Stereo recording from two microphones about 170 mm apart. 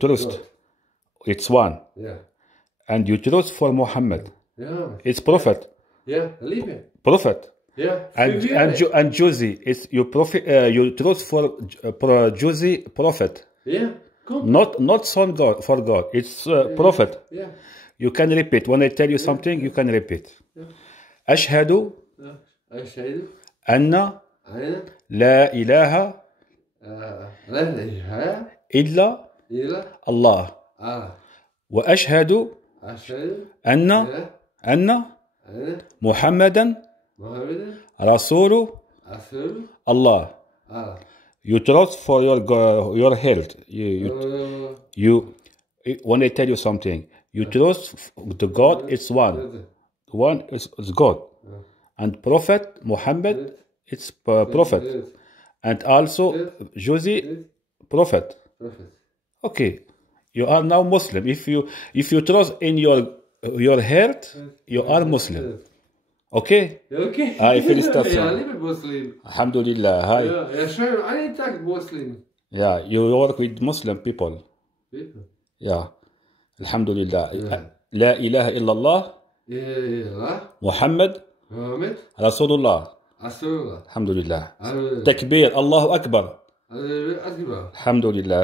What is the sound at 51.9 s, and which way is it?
A man's voice, 50° left (ahead or behind).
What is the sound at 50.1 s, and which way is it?
Speech, 40° left (ahead or behind).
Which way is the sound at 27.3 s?
60° left (ahead or behind).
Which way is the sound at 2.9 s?
45° left (ahead or behind).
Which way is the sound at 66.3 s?
45° left (ahead or behind).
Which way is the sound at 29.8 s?
60° left (ahead or behind).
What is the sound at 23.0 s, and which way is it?
Speech, 55° left (ahead or behind).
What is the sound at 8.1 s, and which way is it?
A man's voice, 60° left (ahead or behind).